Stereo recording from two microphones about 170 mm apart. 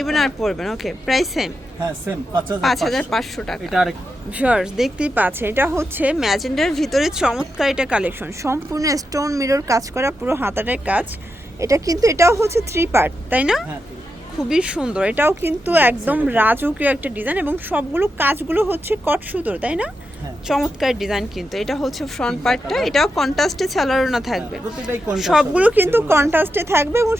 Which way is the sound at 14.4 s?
5° right (ahead or behind).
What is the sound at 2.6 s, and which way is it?
Speech, centre (ahead or behind).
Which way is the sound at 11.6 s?
20° right (ahead or behind).